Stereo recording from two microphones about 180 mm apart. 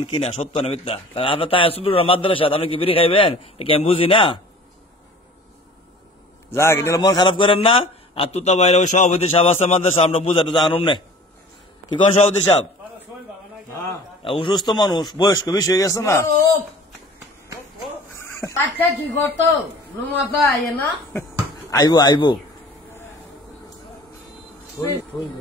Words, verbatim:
কিনা সত্য না মিথ্যা? আপনার তাই মাদ্রাসা আপনি কি বিড়ি খাইবেন কি আমি বুঝি না? যাক, এটা মন খারাপ করেন না। আর তুতা বাইরে ওই সভাপতি সাহেব আছে মাদ্রাসা, আমরা বুঝাতে জানুন না। কি কোন সভাপতি সাহেব? অসুস্থ মানুষ, বয়স্ক বেশি হয়ে গেছে না? আইবো আইবো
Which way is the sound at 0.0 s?
30° left (ahead or behind).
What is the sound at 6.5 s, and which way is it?
Speech, 15° left (ahead or behind).